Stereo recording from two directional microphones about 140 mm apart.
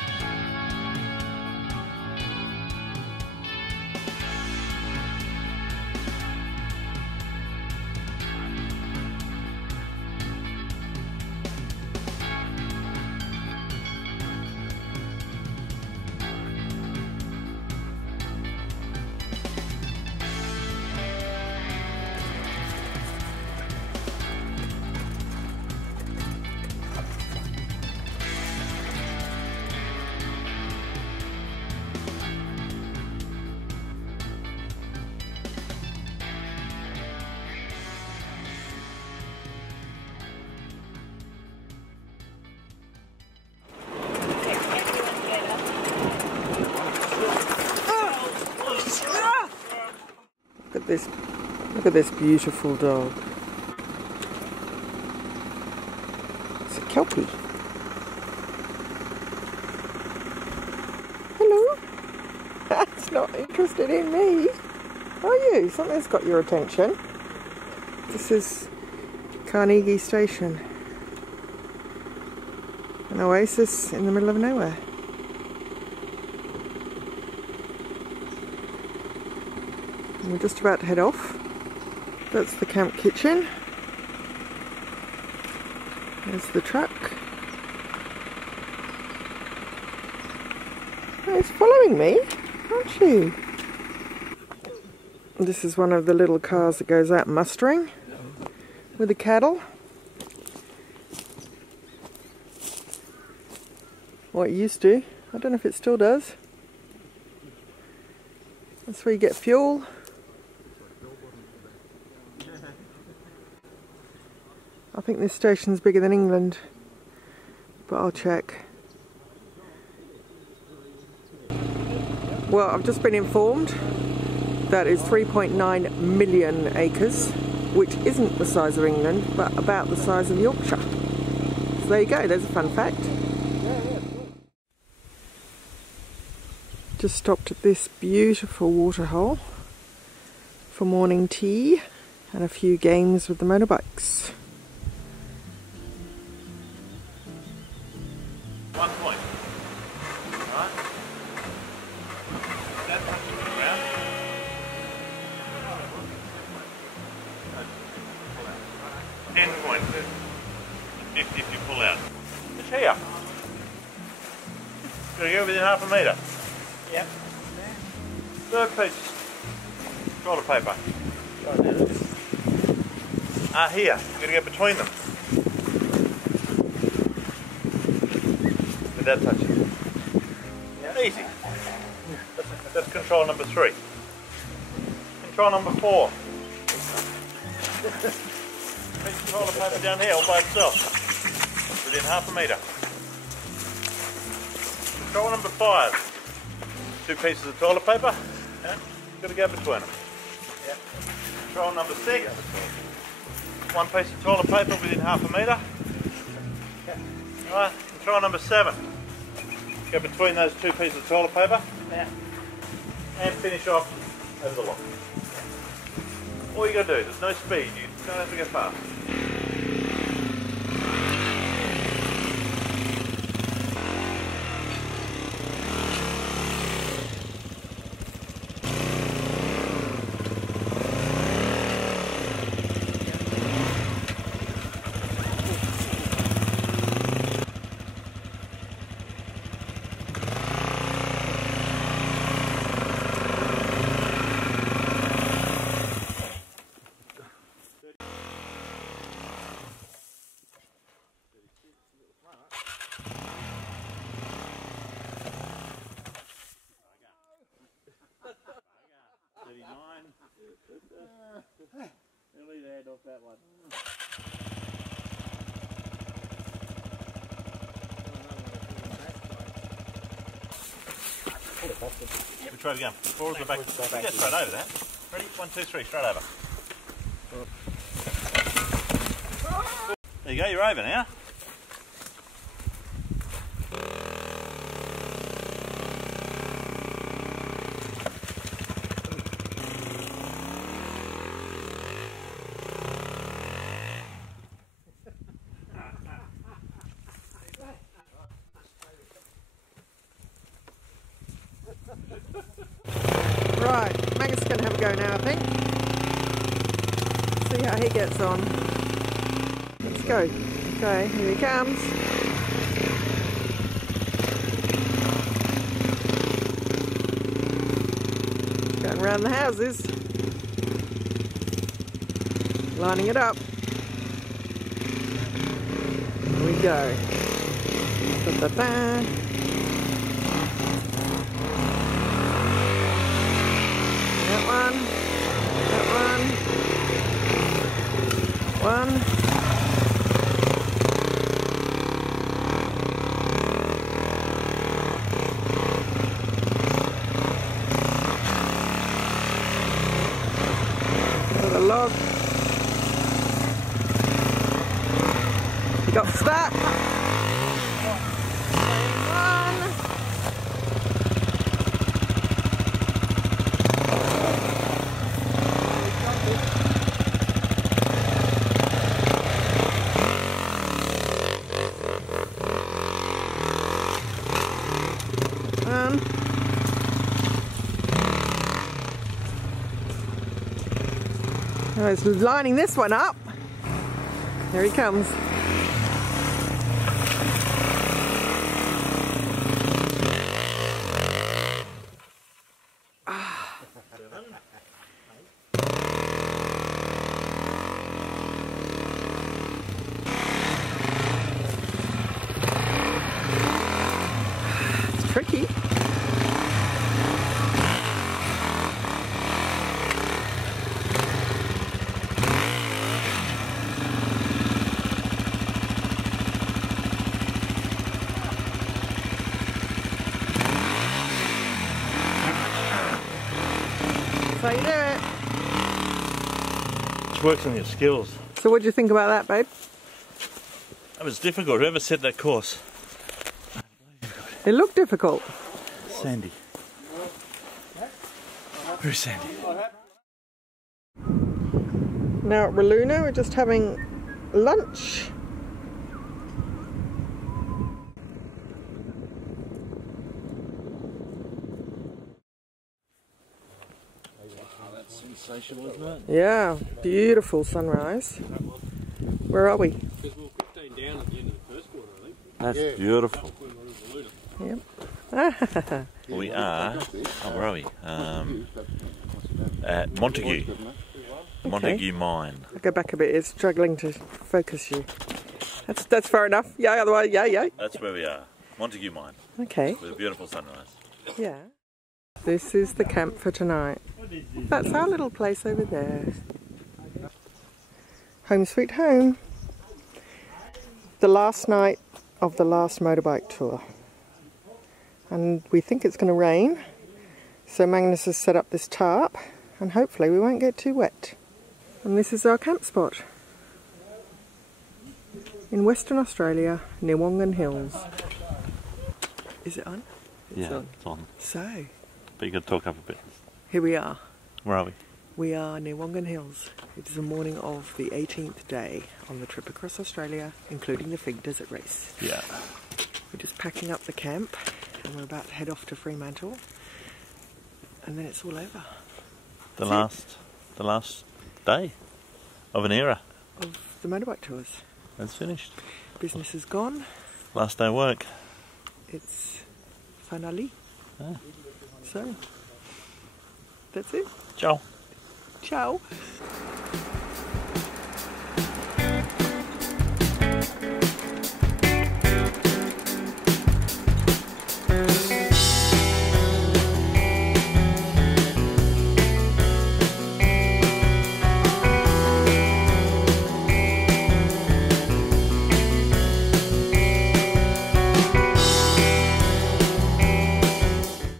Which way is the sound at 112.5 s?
25° left (ahead or behind).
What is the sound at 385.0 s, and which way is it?
Vehicle, 35° left (ahead or behind).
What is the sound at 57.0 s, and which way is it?
Speech, 25° right (ahead or behind).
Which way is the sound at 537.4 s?
5° left (ahead or behind).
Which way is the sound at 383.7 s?
35° left (ahead or behind).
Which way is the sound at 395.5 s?
Centre (ahead or behind).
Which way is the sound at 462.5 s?
35° right (ahead or behind).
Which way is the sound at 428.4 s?
10° right (ahead or behind).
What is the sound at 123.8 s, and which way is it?
Vehicle, 35° right (ahead or behind).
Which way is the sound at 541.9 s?
10° right (ahead or behind).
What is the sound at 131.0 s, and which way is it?
Vehicle, 40° right (ahead or behind).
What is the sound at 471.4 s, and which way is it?
Speech, centre (ahead or behind).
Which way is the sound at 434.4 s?
10° right (ahead or behind).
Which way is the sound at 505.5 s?
5° right (ahead or behind).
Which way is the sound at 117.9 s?
5° right (ahead or behind).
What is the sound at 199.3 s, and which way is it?
Speech, 5° left (ahead or behind).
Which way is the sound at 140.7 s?
Centre (ahead or behind).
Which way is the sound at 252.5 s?
10° left (ahead or behind).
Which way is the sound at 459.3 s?
10° right (ahead or behind).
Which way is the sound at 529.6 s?
5° left (ahead or behind).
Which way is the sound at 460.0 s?
35° right (ahead or behind).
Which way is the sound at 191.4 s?
15° right (ahead or behind).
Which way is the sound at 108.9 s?
Centre (ahead or behind).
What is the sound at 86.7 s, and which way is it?
Speech, centre (ahead or behind).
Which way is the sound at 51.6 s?
30° right (ahead or behind).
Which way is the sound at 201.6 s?
5° left (ahead or behind).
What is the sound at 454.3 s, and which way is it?
Speech, 40° right (ahead or behind).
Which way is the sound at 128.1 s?
40° right (ahead or behind).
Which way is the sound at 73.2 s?
Centre (ahead or behind).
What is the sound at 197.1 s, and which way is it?
Speech, 5° left (ahead or behind).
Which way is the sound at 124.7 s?
Centre (ahead or behind).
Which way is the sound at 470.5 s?
45° right (ahead or behind).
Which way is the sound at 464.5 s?
5° right (ahead or behind).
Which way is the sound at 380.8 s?
15° left (ahead or behind).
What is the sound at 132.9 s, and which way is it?
Vehicle, 35° right (ahead or behind).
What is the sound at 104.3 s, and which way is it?
Speech, centre (ahead or behind).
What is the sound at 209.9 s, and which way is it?
Speech, 20° left (ahead or behind).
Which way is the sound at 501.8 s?
10° right (ahead or behind).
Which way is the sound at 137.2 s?
Centre (ahead or behind).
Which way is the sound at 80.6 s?
5° right (ahead or behind).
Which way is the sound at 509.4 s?
5° right (ahead or behind).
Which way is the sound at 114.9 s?
10° right (ahead or behind).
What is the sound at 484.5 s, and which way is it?
Speech, centre (ahead or behind).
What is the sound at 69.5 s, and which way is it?
Speech, centre (ahead or behind).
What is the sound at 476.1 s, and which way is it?
Speech, centre (ahead or behind).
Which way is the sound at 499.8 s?
Centre (ahead or behind).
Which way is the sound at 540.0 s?
5° right (ahead or behind).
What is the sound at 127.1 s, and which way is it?
Vehicle, 40° right (ahead or behind).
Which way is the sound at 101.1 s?
Centre (ahead or behind).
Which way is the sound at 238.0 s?
5° left (ahead or behind).